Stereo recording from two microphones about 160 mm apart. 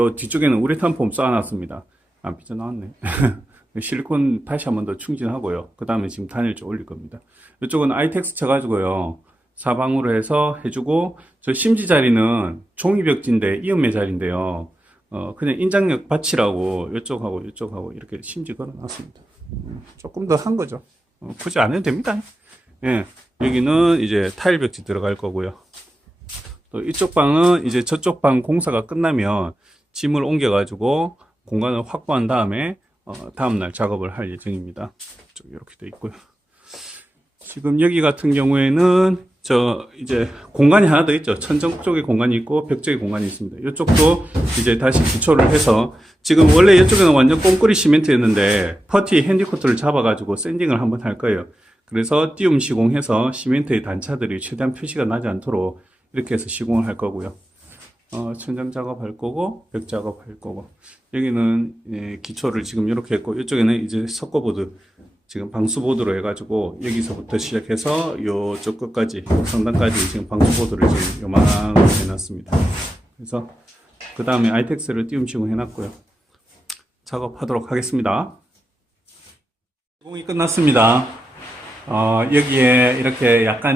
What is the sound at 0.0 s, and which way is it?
Speech, 10° right (ahead or behind).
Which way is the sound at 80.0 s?
25° right (ahead or behind).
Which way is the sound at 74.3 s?
5° right (ahead or behind).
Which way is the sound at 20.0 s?
20° right (ahead or behind).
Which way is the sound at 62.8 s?
5° right (ahead or behind).